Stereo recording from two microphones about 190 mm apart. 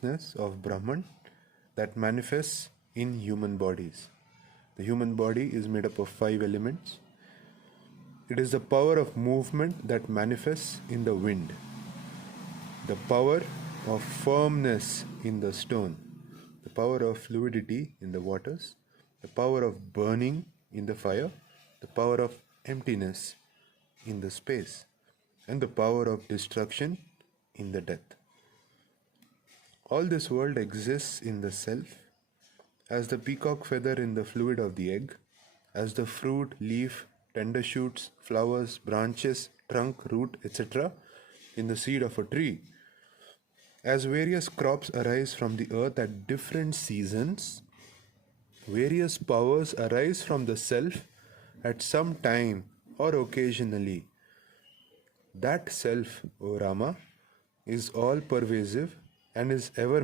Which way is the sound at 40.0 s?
50° right (ahead or behind).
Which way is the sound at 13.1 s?
45° right (ahead or behind).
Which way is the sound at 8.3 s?
45° right (ahead or behind).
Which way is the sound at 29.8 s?
50° right (ahead or behind).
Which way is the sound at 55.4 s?
50° right (ahead or behind).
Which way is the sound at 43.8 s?
45° right (ahead or behind).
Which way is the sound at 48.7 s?
50° right (ahead or behind).